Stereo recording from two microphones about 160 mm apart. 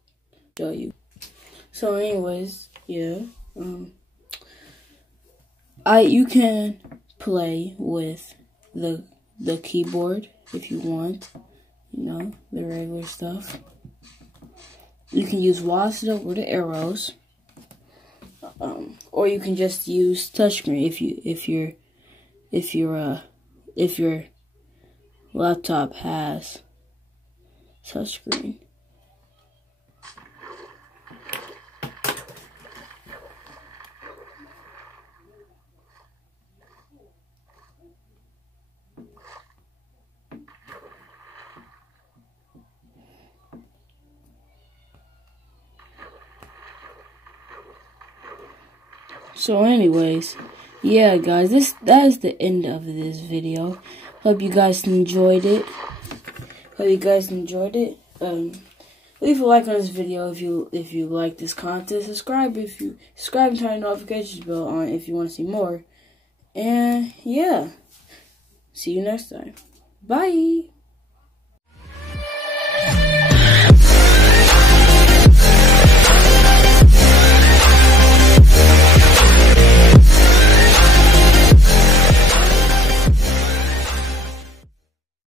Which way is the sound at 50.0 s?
40° right (ahead or behind).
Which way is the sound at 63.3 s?
10° right (ahead or behind).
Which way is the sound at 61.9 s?
40° left (ahead or behind).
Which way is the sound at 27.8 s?
10° right (ahead or behind).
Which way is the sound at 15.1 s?
20° right (ahead or behind).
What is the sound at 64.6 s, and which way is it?
Speech, centre (ahead or behind).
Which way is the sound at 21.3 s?
15° right (ahead or behind).